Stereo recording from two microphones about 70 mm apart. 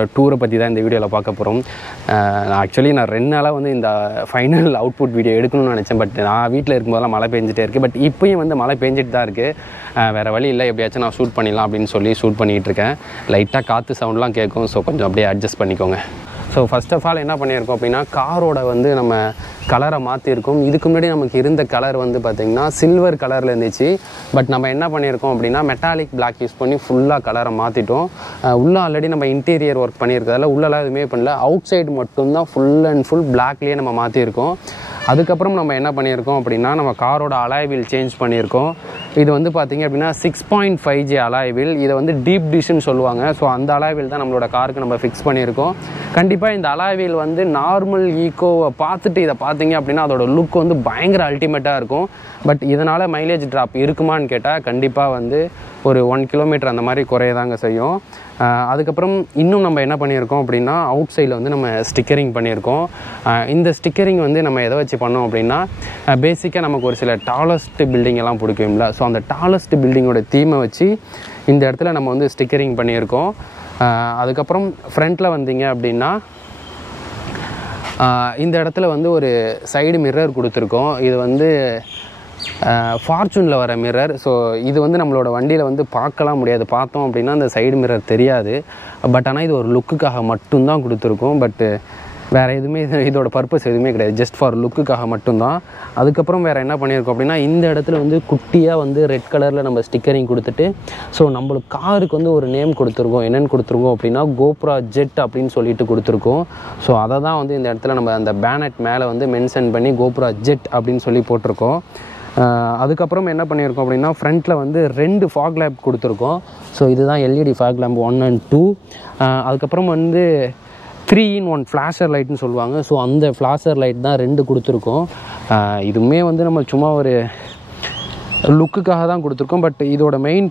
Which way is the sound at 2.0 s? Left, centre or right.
Centre.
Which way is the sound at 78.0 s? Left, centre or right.
Left.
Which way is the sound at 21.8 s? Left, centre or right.
Left.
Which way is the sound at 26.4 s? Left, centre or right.
Left.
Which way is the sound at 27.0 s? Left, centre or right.
Left.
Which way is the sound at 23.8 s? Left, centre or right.
Left.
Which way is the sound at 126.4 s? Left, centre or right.
Left.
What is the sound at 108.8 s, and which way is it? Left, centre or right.
Speech, left.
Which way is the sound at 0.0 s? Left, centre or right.
Left.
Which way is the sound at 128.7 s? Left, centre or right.
Centre.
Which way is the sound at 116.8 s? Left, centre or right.
Centre.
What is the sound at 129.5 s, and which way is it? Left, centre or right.
Speech, left.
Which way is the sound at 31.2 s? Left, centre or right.
Left.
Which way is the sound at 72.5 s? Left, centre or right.
Left.